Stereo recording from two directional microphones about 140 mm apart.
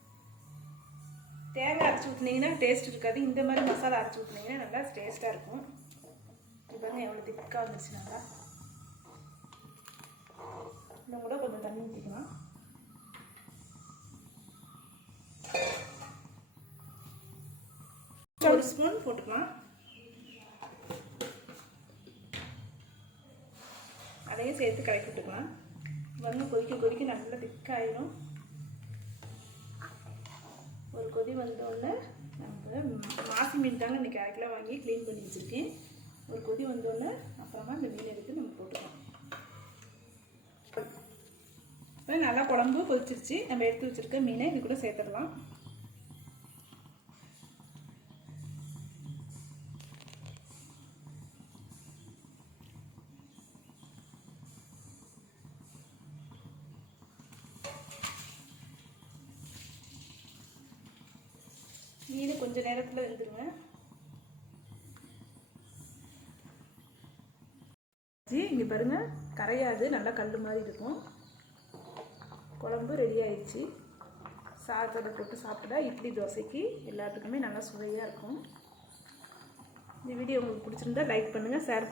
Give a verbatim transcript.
தேங்காய் அரைச்சி ஊற்றினீங்கன்னா டேஸ்ட் இருக்காது. இந்த மாதிரி மசாலா அரைச்சி ஊற்றினீங்கன்னா நல்லா டேஸ்ட்டாக இருக்கும். இப்பாங்க எவ்வளோ திக்காக வந்துச்சு. நல்லா இன்னும் கூட கொஞ்சம் தண்ணி ஊற்றிக்கலாம். ஒரு ஸ்பூன் போட்டுக்கலாம். அதையும் சேர்த்து கலக்கி விட்டுக்கலாம். வந்து கொதிக்க கொதிக்க நல்லா திக்காயிடும். ஒரு கொதி வந்தோடனே நம்ம மாசி மீன் தாங்க இன்றைக்கி அரை கிலோ வாங்கி க்ளீன் பண்ணி வச்சுருக்கேன். ஒரு கொதி வந்தோடனே அப்புறமா இந்த மீன் எடுத்து நம்ம போட்டுக்கலாம். இப்போ நல்லா குழம்பு கொதிச்சிருச்சு. நம்ம எடுத்து வச்சுருக்க மீனை இது கூட சேர்த்துடலாம். மீன் கொஞ்சம் நேரத்தில் வெந்துருங்க. இங்கே பாருங்கள், கரையாது, நல்லா கல் மாதிரி இருக்கும். குழம்பு ரெடி ஆயிடுச்சு. சாதத்தை போட்டு சாப்பிட்டா இட்லி தோசைக்கு எல்லாத்துக்குமே நல்லா சுவையாக இருக்கும். இந்த வீடியோ உங்களுக்கு பிடிச்சிருந்தா லைக் பண்ணுங்கள், ஷேர்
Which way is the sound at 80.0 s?
20° left (ahead or behind).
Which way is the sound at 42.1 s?
60° right (ahead or behind).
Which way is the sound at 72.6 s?
35° left (ahead or behind).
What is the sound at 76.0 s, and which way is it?
A woman's voice, 20° left (ahead or behind).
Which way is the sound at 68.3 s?
20° left (ahead or behind).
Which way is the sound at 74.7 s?
35° left (ahead or behind).